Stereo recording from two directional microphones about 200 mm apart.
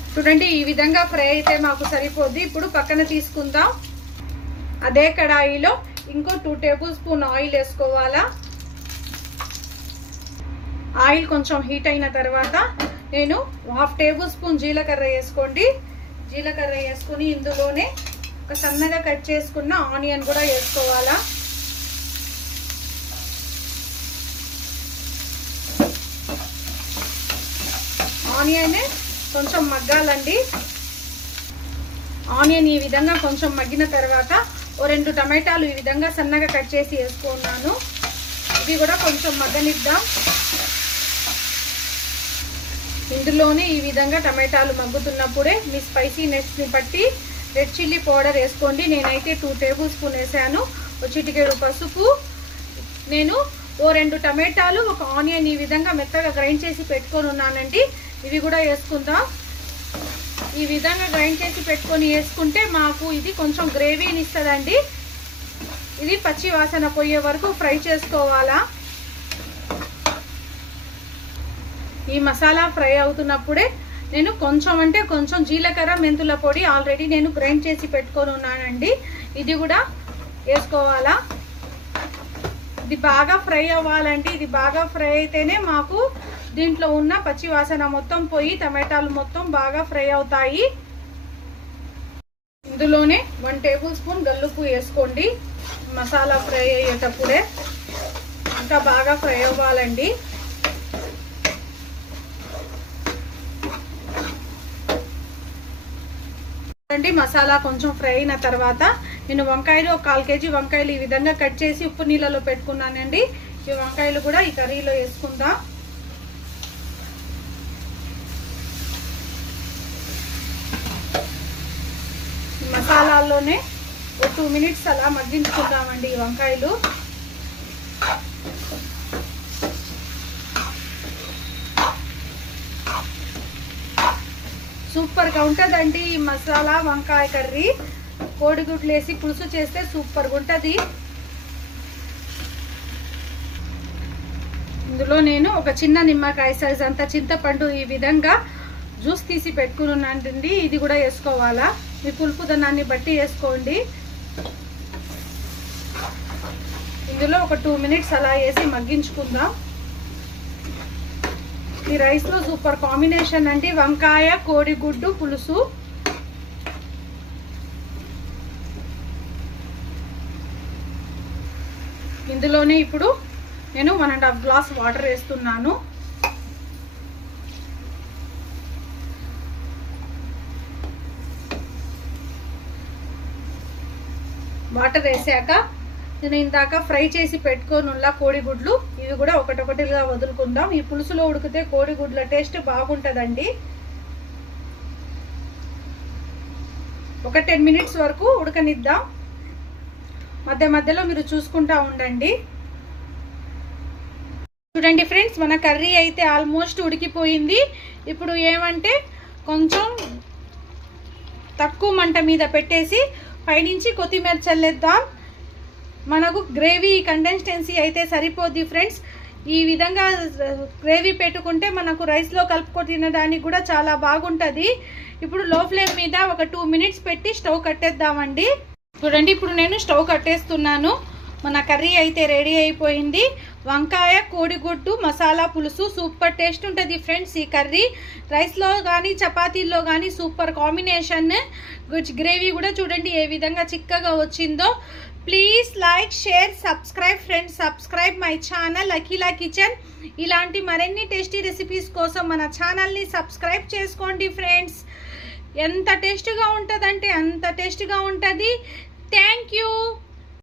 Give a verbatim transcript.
చూడండి ఈ విధంగా ఫ్రై అయితే మాకు సరిపోద్ది. ఇప్పుడు పక్కన తీసుకుందాం. అదే కడాయిలో ఇంకో టూ టేబుల్ స్పూన్ ఆయిల్ వేసుకోవాలా. ఆయిల్ కొంచెం హీట్ అయిన తర్వాత నేను హాఫ్ టేబుల్ స్పూన్ జీలకర్ర వేసుకోండి. జీలకర్ర వేసుకుని ఇందులోనే ఒక సన్నగా కట్ చేసుకున్న ఆనియన్ కూడా వేసుకోవాలా. ఆనియన్ కొంచెం మగ్గాలండి. ఆనియన్ ఈ విధంగా కొంచెం మగ్గిన తర్వాత ఓ రెండు టమాటాలు ఈ విధంగా సన్నగా కట్ చేసి వేసుకున్నాను. ఇవి కూడా కొంచెం మగ్గనిద్దాం. ఇందులోనే ఈ విధంగా టమాటాలు మగ్గుతున్నప్పుడే మీ స్పైసీనెస్ని బట్టి రెడ్ చిల్లీ పౌడర్ వేసుకోండి. నేనైతే టూ టేబుల్ స్పూన్ వేసాను. ఒక చిటికెడు పసుపు. నేను ఓ రెండు టమాటాలు ఒక ఆనియన్ ఈ విధంగా మెత్తగా గ్రైండ్ చేసి పెట్టుకొని ఉన్నానండి. ఇవి కూడా వేసుకుందాం. ఈ విధంగా గ్రైండ్ చేసి పెట్టుకొని వేసుకుంటే మాకు ఇది కొంచెం గ్రేవీని ఇస్తుందండి. ఇది పచ్చి వాసన పోయే వరకు ఫ్రై చేసుకోవాలా. ఈ మసాలా ఫ్రై అవుతున్నప్పుడే నేను కొంచెం అంటే కొంచెం జీలకర్ర మెంతుల పొడి ఆల్రెడీ నేను గ్రైండ్ చేసి పెట్టుకొని ఉన్నానండి. ఇది కూడా వేసుకోవాలా. ఇది బాగా ఫ్రై అవ్వాలండి. ఇది బాగా ఫ్రై అయితేనే మాకు దీంట్లో ఉన్న పచ్చి వాసన మొత్తం పోయి టమాటాలు మొత్తం బాగా ఫ్రై అవుతాయి. ఇందులోనే వన్ టేబుల్ స్పూన్ గల్లుప్పు వేసుకోండి. మసాలా ఫ్రై అయ్యేటప్పుడే ఇంకా బాగా ఫ్రై అవ్వాలండి. మసాలా కొంచెం ఫ్రై అయిన తర్వాత నేను వంకాయలు ఒక కాల్ కేజీ వంకాయలు ఈ విధంగా కట్ చేసి ఉప్పు నీళ్ళలో పెట్టుకున్నానండి. ఈ వంకాయలు కూడా ఈ కర్రీలో వేసుకుందాం. మసాలాల్లోనే ఒక టూ మినిట్స్ అలా మగ్గించుకుందామండి ఈ వంకాయలు. సూపర్గా ఉంటుందండి ఈ మసాలా వంకాయ కర్రీ. కోడిగుడ్లు వేసి పులుసు చేస్తే సూపర్గా ఉంటుంది. ఇందులో నేను ఒక చిన్న నిమ్మకాయ సైజ్ అంత చింతపండు ఈ విధంగా జ్యూస్ తీసి పెట్టుకుని ఉన్నానండి. ఇది కూడా వేసుకోవాలా. మీ పులుపు దన్నాన్ని బట్టి వేసుకోండి. ఇందులో ఒక టూ మినిట్స్ అలా వేసి మగ్గించుకుందాం. ఈ రైస్లో సూపర్ కాంబినేషన్ అండి వంకాయ కోడిగుడ్డు పులుసు. ఇందులోనే ఇప్పుడు నేను one and half glass water వేస్తున్నాను. వాటర్ వేసాక నేను ఇందాక ఫ్రై చేసి పెట్టుకొని ఉన్న కోడిగుడ్లు ఇవి కూడా ఒకటొకటిగా వదులుకుందాం. ఈ పులుసులో ఉడికితే కోడిగుడ్ల టేస్ట్ బాగుంటుందండి. ఒక టెన్ మినిట్స్ వరకు ఉడకనిద్దాం. మధ్య మధ్యలో మీరు చూసుకుంటా ఉండండి. చూడండి ఫ్రెండ్స్, మన కర్రీ అయితే ఆల్మోస్ట్ ఉడికిపోయింది. ఇప్పుడు ఏమంటే కొంచెం తక్కువ మంట మీద పెట్టేసి పైనుంచి కొత్తిమీర చల్లేద్దాం. మనకు గ్రేవీ కన్సిస్టెన్సీ అయితే సరిపోద్ది ఫ్రెండ్స్. ఈ విధంగా గ్రేవీ పెట్టుకుంటే మనకు రైస్లో కలుపుకొని తినడానికి కూడా చాలా బాగుంటుంది. ఇప్పుడు లో ఫ్లేమ్ మీద ఒక టూ మినిట్స్ పెట్టి స్టవ్ కట్టేద్దామండి. చూడండి ఇప్పుడు నేను స్టవ్ కట్టేస్తున్నాను. మన కర్రీ అయితే రెడీ అయిపోయింది. వంకాయ కోడిగుడ్డు మసాలా పులుసు సూపర్ టేస్ట్ ఉంటుంది ఫ్రెండ్స్. ఈ కర్రీ రైస్లో కానీ చపాతీల్లో కానీ సూపర్ కాంబినేషన్. గ్రేవీ కూడా చూడండి ఏ విధంగా చిక్కగా వచ్చిందో. Please like share subscribe friends. Subscribe my channel Akhila kitchen. ఇలాంటి మరిన్ని టేస్టీ రెసిపీస్ కోసం మన ఛానల్ని సబ్స్క్రైబ్ చేసుకోండి ఫ్రెండ్స్. ఎంత టేస్ట్గా ఉంటుందంటే అంత టేస్ట్గా ఉంటుంది. Thank you.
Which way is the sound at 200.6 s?
60° left (ahead or behind).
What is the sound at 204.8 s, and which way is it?
A woman's voice, 5° left (ahead or behind).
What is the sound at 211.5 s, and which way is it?
A woman's voice, 5° left (ahead or behind).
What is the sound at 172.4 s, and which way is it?
A woman's voice, 55° left (ahead or behind).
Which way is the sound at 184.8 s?
55° left (ahead or behind).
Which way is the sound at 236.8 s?
Centre (ahead or behind).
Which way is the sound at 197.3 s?
55° left (ahead or behind).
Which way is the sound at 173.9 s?
55° left (ahead or behind).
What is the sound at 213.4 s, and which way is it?
A woman's voice, 10° left (ahead or behind).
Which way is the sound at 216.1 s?
10° left (ahead or behind).